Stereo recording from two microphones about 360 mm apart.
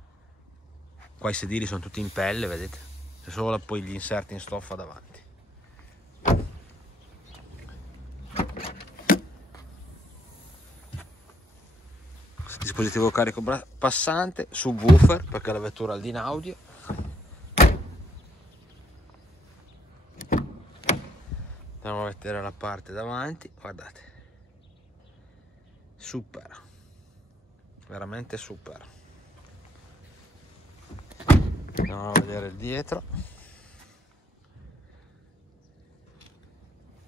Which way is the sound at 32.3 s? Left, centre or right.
Centre.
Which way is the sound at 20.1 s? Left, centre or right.
Left.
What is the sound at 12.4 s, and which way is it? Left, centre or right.
Speech, centre.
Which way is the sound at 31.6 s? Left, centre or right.
Left.